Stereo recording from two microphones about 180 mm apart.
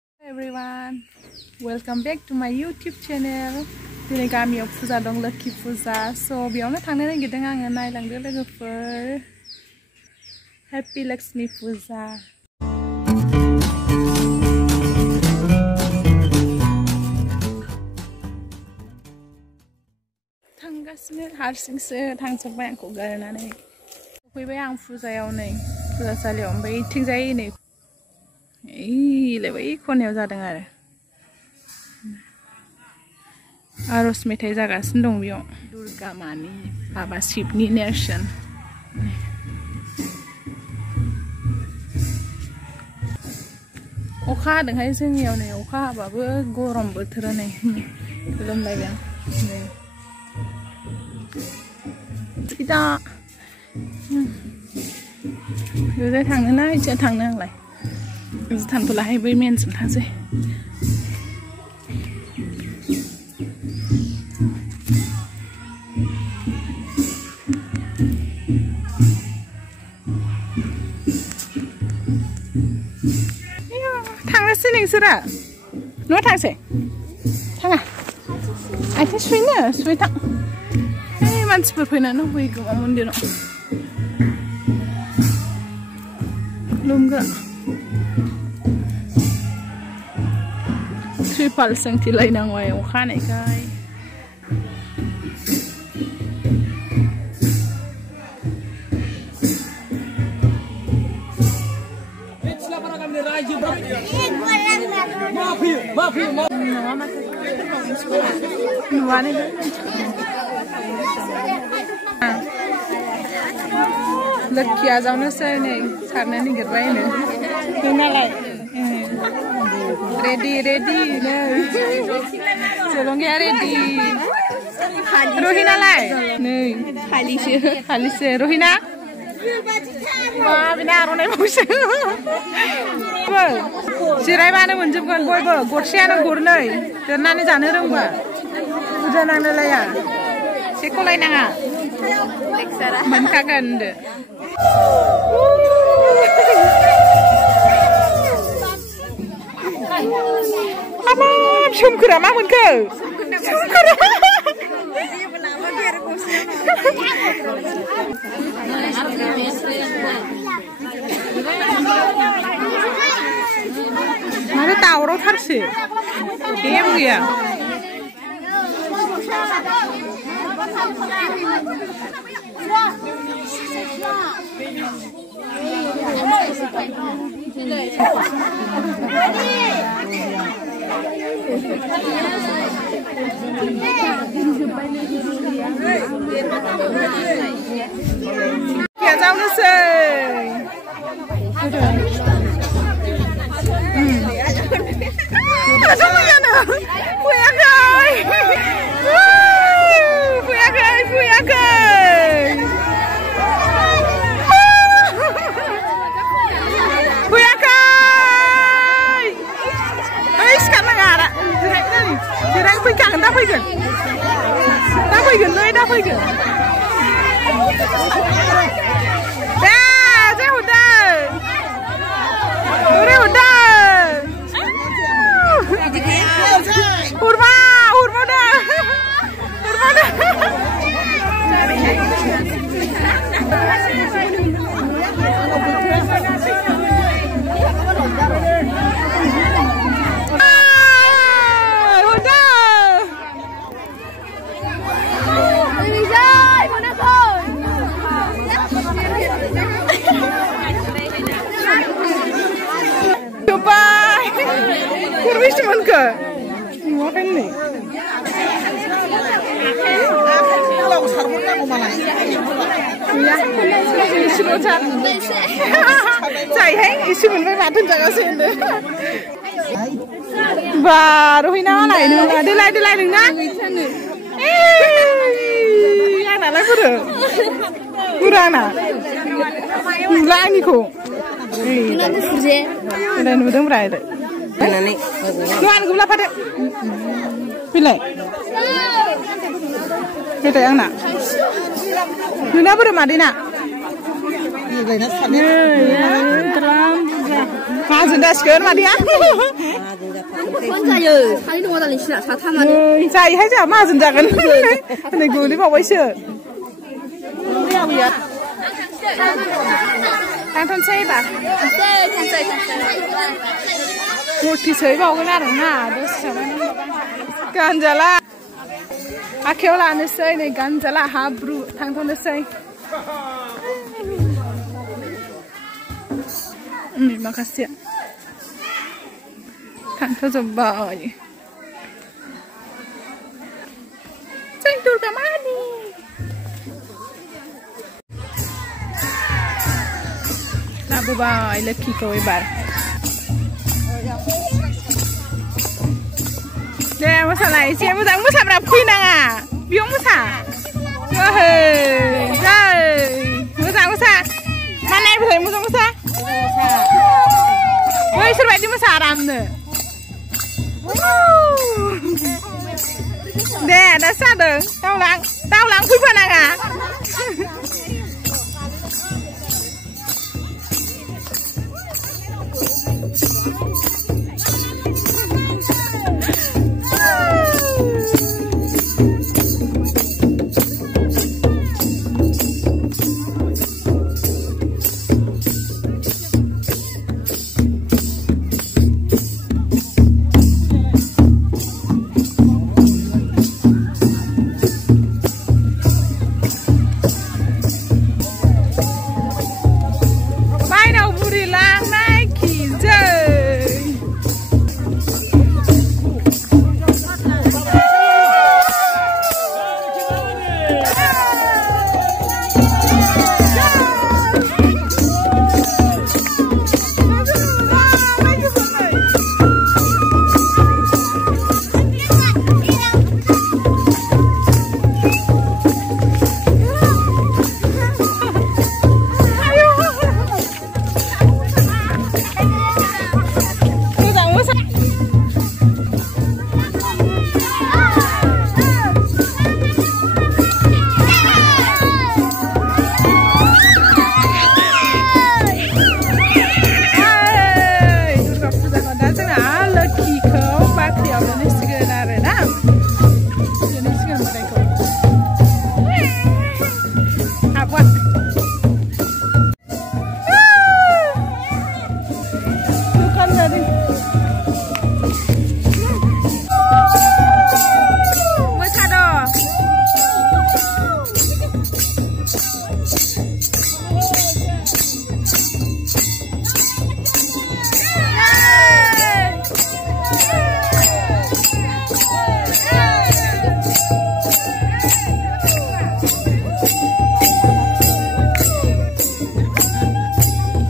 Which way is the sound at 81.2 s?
5° right (ahead or behind).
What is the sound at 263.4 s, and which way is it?
Speech, 60° left (ahead or behind).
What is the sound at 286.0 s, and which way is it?
A woman's voice, 15° left (ahead or behind).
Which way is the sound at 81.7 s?
Centre (ahead or behind).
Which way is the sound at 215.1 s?
15° right (ahead or behind).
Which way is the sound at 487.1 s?
45° left (ahead or behind).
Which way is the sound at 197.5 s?
5° left (ahead or behind).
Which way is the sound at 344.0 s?
5° left (ahead or behind).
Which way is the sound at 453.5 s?
25° right (ahead or behind).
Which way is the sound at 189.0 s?
5° right (ahead or behind).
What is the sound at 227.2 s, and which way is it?
Music, 15° left (ahead or behind).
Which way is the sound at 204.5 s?
15° left (ahead or behind).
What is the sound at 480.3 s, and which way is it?
Music, 75° left (ahead or behind).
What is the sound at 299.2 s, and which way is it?
Speech, 35° left (ahead or behind).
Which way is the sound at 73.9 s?
5° right (ahead or behind).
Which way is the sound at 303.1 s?
15° left (ahead or behind).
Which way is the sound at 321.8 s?
10° left (ahead or behind).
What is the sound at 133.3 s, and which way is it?
Speech, centre (ahead or behind).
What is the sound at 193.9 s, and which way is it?
Chatter, 60° left (ahead or behind).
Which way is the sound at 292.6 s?
20° left (ahead or behind).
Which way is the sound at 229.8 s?
Centre (ahead or behind).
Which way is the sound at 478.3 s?
15° left (ahead or behind).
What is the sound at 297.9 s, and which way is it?
Speech, 25° left (ahead or behind).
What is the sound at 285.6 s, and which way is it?
Speech, 30° left (ahead or behind).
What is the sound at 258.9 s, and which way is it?
Chatter, 60° left (ahead or behind).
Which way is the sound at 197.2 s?
25° left (ahead or behind).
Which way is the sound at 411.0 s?
15° right (ahead or behind).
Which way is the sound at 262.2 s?
60° left (ahead or behind).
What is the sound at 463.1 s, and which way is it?
Music, 20° left (ahead or behind).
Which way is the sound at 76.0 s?
Centre (ahead or behind).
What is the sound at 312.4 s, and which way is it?
Speech, 55° left (ahead or behind).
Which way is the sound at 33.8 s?
Centre (ahead or behind).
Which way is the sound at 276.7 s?
15° left (ahead or behind).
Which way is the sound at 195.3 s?
20° left (ahead or behind).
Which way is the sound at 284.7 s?
70° left (ahead or behind).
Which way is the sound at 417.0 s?
20° right (ahead or behind).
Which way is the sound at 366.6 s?
15° right (ahead or behind).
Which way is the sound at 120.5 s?
10° left (ahead or behind).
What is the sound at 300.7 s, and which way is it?
Speech, 25° left (ahead or behind).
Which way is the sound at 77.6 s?
20° right (ahead or behind).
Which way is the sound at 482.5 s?
60° left (ahead or behind).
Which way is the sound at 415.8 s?
50° left (ahead or behind).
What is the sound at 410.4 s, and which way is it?
Music, 30° right (ahead or behind).